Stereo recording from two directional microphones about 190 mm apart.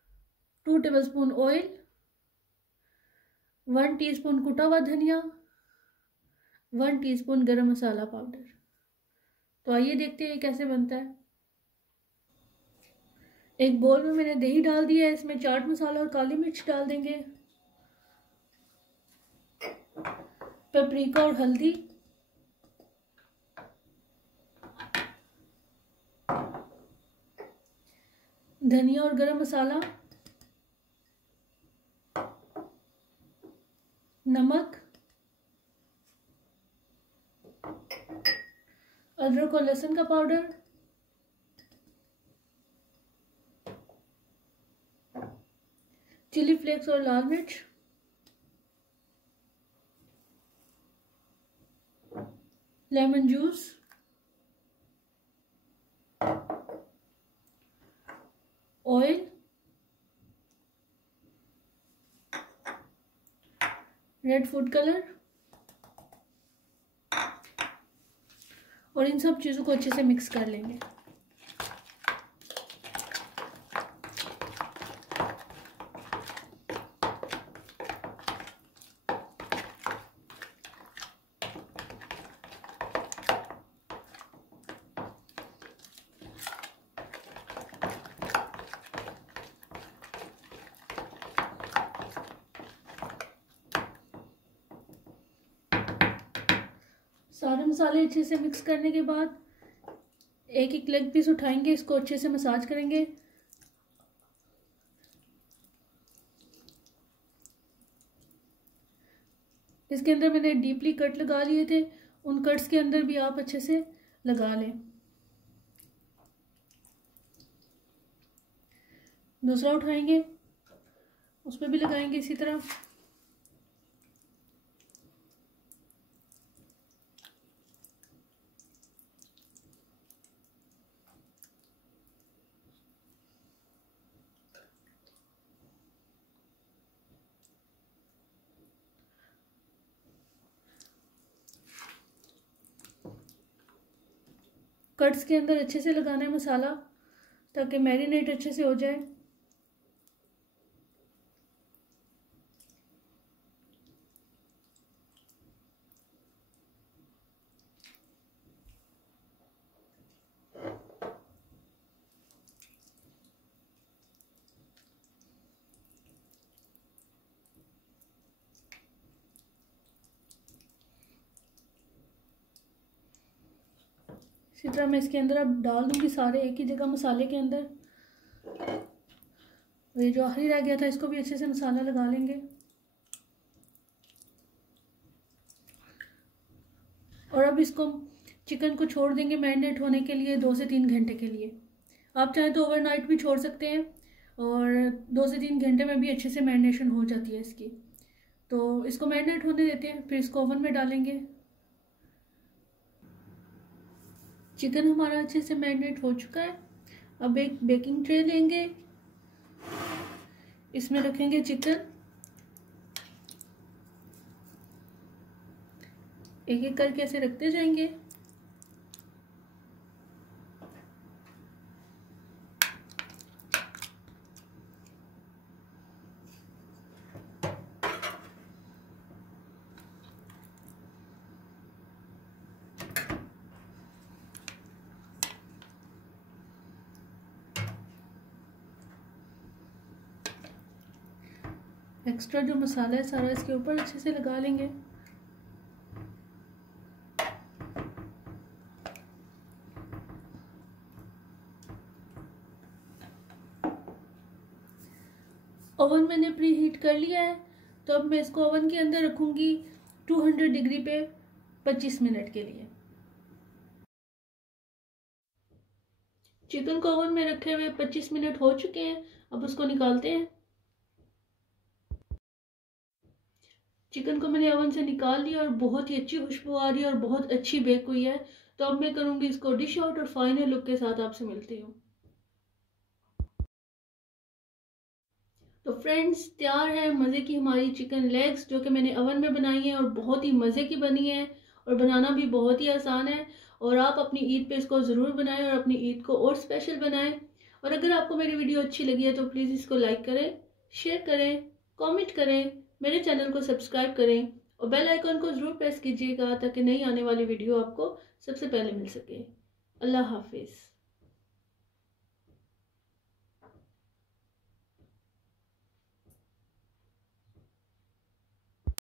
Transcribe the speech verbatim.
Two tablespoon oil, one teaspoon कुटा हुआ धनिया, वन टीस्पून गरम मसाला पाउडर। तो आइए देखते हैं कैसे बनता है। एक बोल में मैंने दही डाल दिया है, इसमें चाट मसाला और काली मिर्च डाल देंगे, पेपरिका और हल्दी, धनिया और गरम मसाला, नमक, अदरक और लहसुन का पाउडर, चिली फ्लेक्स और लाल मिर्च, lemon juice, oil, red food colour, और इन सब चीज़ों को अच्छे से मिक्स कर लेंगे। सारे मसाले अच्छे से मिक्स करने के बाद एक एक लेग पीस उठाएंगे, इसको अच्छे से मसाज करेंगे। इसके अंदर मैंने डीपली कट लगा लिए थे, उन कट्स के अंदर भी आप अच्छे से लगा लें। दूसरा उठाएंगे, उस पर भी लगाएंगे इसी तरह। कट्स के अंदर अच्छे से लगाना है मसाला, ताकि मैरिनेट अच्छे से हो जाए। इसी तरह मैं इसके अंदर अब डाल दूंगी सारे एक ही जगह मसाले के अंदर। ये जो आखिरी रह गया था इसको भी अच्छे से मसाला लगा लेंगे। और अब इसको चिकन को छोड़ देंगे मैरिनेट होने के लिए दो से तीन घंटे के लिए। आप चाहें तो ओवरनाइट भी छोड़ सकते हैं और दो से तीन घंटे में भी अच्छे से मैरिनेशन हो जाती है इसकी। तो इसको मैरिनेट होने देते हैं, फिर इसको ओवन में डालेंगे। चिकन हमारा अच्छे से मैरिनेट हो चुका है। अब एक बेकिंग ट्रे लेंगे, इसमें रखेंगे चिकन, एक एक करके ऐसे रखते जाएंगे। एक्स्ट्रा जो मसाला है सारा इसके ऊपर अच्छे से लगा लेंगे। ओवन मैंने प्री हीट कर लिया है, तो अब मैं इसको ओवन के अंदर रखूंगी दो सौ डिग्री पे पच्चीस मिनट के लिए। चिकन को ओवन में रखे हुए पच्चीस मिनट हो चुके हैं, अब उसको निकालते हैं। चिकन को मैंने ओवन से निकाल लिया और बहुत ही अच्छी खुशबू आ रही है और बहुत अच्छी बेक हुई है। तो अब मैं करूंगी इसको डिश आउट और फाइनल लुक के साथ आपसे मिलती हूँ। तो फ्रेंड्स, तैयार है मज़े की हमारी चिकन लेग्स, जो कि मैंने ओवन में बनाई है और बहुत ही मज़े की बनी है और बनाना भी बहुत ही आसान है। और आप अपनी ईद पे इसको ज़रूर बनाएं और अपनी ईद को और स्पेशल बनाएं। और अगर आपको मेरी वीडियो अच्छी लगी है तो प्लीज़ इसको लाइक करें, शेयर करें, कमेंट करें, मेरे चैनल को सब्सक्राइब करें और बेल आइकन को ज़रूर प्रेस कीजिएगा ताकि नई आने वाली वीडियो आपको सबसे पहले मिल सके। अल्लाह हाफिज़।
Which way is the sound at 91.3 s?
5° left (ahead or behind).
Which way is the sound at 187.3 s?
50° right (ahead or behind).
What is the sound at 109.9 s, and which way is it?
Speech, 45° right (ahead or behind).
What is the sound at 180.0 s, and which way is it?
A woman's voice, 50° right (ahead or behind).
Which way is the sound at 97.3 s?
50° right (ahead or behind).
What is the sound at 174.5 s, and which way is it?
A woman's voice, 45° right (ahead or behind).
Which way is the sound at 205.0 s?
50° right (ahead or behind).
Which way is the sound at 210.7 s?
50° right (ahead or behind).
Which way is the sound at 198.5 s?
55° right (ahead or behind).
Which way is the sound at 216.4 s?
45° right (ahead or behind).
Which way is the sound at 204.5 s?
50° right (ahead or behind).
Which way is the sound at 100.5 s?
50° right (ahead or behind).